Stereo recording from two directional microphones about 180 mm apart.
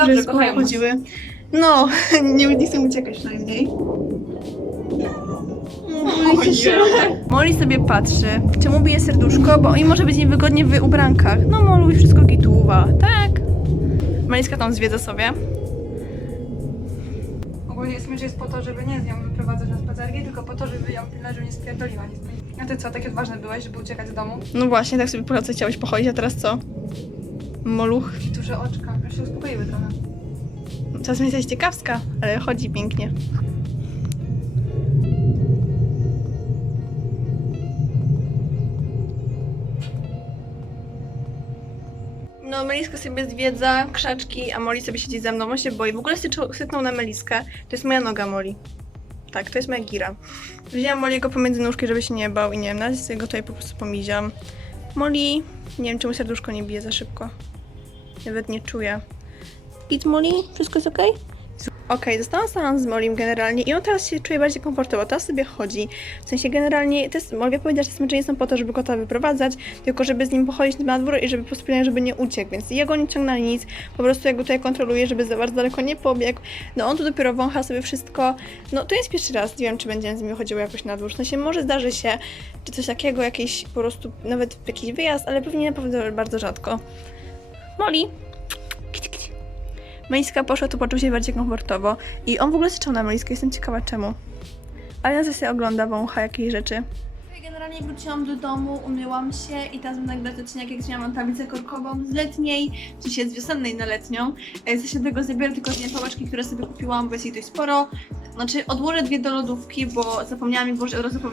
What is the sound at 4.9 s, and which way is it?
Cat, centre (ahead or behind).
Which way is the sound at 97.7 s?
Centre (ahead or behind).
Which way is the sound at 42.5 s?
5° left (ahead or behind).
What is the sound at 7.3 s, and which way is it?
Speech, 5° right (ahead or behind).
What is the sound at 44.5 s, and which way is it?
Speech, 5° left (ahead or behind).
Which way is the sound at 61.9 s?
5° right (ahead or behind).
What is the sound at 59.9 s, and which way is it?
Speech, 30° right (ahead or behind).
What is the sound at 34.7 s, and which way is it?
Music, centre (ahead or behind).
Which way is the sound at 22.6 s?
10° left (ahead or behind).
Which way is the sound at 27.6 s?
Centre (ahead or behind).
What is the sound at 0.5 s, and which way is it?
Speech, 10° left (ahead or behind).